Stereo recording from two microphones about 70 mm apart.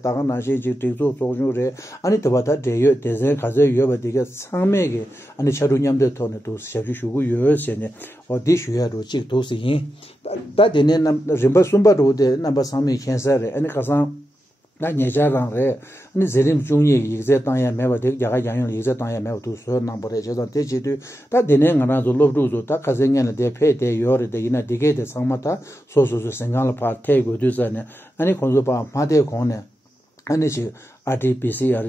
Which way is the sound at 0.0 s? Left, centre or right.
Left.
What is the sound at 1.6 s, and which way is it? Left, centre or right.
Speech, left.